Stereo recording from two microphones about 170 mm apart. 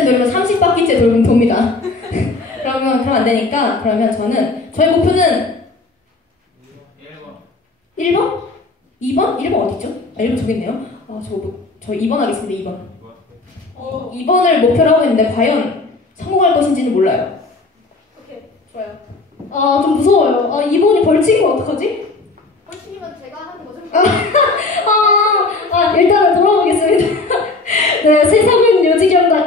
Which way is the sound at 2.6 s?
50° left (ahead or behind).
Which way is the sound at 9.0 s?
50° left (ahead or behind).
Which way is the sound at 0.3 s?
50° left (ahead or behind).